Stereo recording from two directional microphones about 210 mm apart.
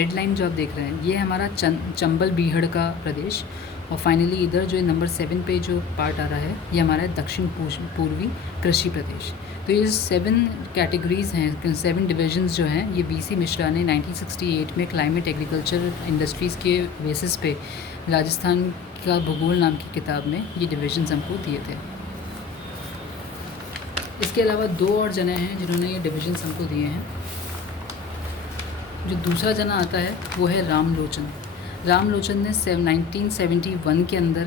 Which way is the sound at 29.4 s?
50° left (ahead or behind).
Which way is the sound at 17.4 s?
50° left (ahead or behind).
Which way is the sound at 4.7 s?
50° left (ahead or behind).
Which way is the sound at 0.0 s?
50° left (ahead or behind).